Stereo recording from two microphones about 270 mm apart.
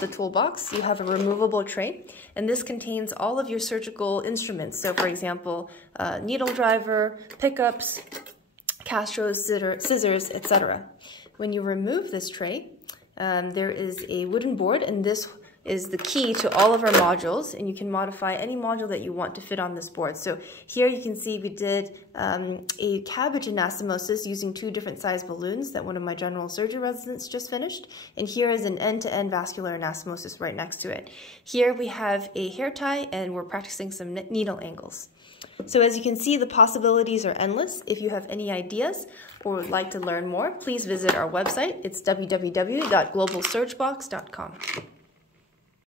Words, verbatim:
The toolbox, you have a removable tray, and this contains all of your surgical instruments. So for example, uh, needle driver, pickups, Castros, scissors, et cetera. When you remove this tray, um, there is a wooden board, and this is the key to all of our modules, and you can modify any module that you want to fit on this board. So here you can see we did um, a CABG anastomosis using two different size balloons that one of my general surgery residents just finished, and here is an end-to-end vascular anastomosis right next to it. Here we have a hair tie, and we're practicing some needle angles. So as you can see, the possibilities are endless. If you have any ideas or would like to learn more, please visit our website. It's w w w dot global surge box dot com.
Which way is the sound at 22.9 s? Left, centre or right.
Centre.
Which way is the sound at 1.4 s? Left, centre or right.
Centre.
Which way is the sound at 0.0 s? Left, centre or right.
Centre.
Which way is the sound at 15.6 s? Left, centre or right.
Centre.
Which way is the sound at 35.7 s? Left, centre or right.
Left.